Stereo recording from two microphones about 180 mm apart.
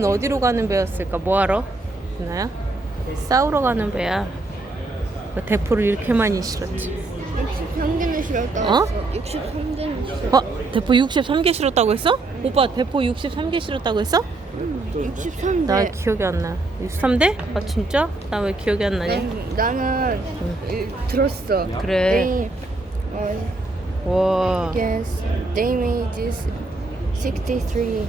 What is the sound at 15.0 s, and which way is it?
Speech, 45° right (ahead or behind).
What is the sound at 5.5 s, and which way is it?
Speech, 15° right (ahead or behind).